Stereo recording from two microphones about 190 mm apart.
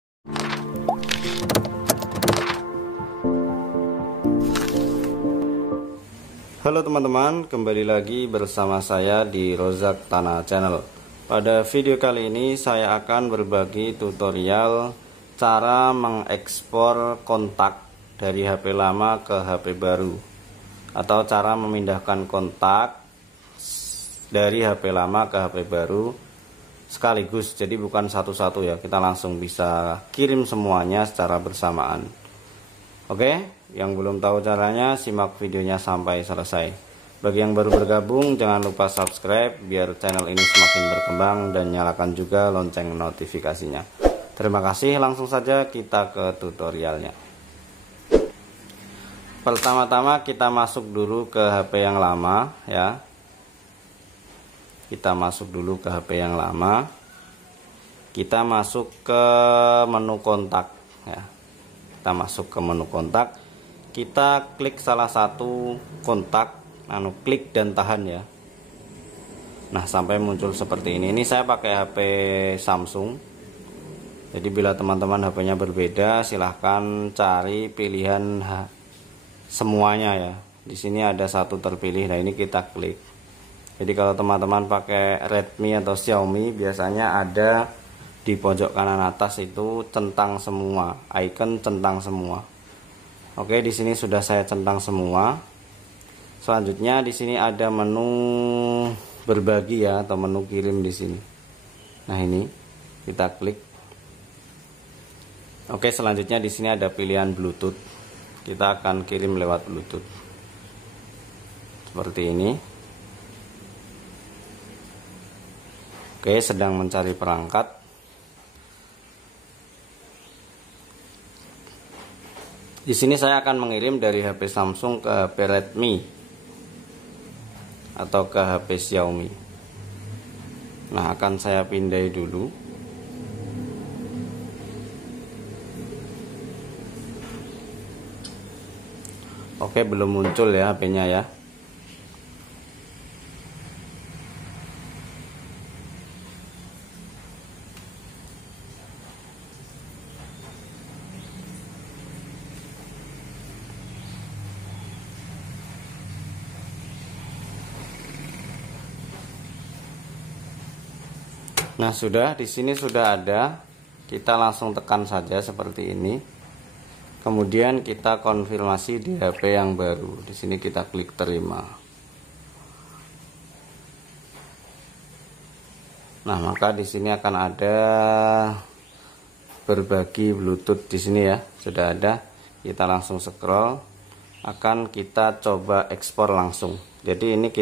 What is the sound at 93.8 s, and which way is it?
Speech, 25° right (ahead or behind).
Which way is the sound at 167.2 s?
25° right (ahead or behind).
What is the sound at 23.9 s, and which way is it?
A man's voice, 20° right (ahead or behind).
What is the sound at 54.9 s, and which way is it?
Speech, 25° right (ahead or behind).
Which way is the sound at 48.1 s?
Centre (ahead or behind).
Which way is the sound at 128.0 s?
25° right (ahead or behind).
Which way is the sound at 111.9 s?
25° right (ahead or behind).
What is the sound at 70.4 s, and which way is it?
A man's voice, 30° right (ahead or behind).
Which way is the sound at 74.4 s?
25° right (ahead or behind).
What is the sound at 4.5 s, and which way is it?
Music, centre (ahead or behind).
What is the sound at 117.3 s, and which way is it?
Speech, 25° right (ahead or behind).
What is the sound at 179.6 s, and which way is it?
Speech, 20° right (ahead or behind).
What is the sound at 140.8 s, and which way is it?
Speech, 25° right (ahead or behind).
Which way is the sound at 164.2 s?
20° right (ahead or behind).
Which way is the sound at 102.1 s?
25° right (ahead or behind).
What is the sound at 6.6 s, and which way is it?
A man's voice, 30° right (ahead or behind).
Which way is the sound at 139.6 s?
20° right (ahead or behind).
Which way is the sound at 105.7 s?
30° right (ahead or behind).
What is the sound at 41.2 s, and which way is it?
A man's voice, 20° right (ahead or behind).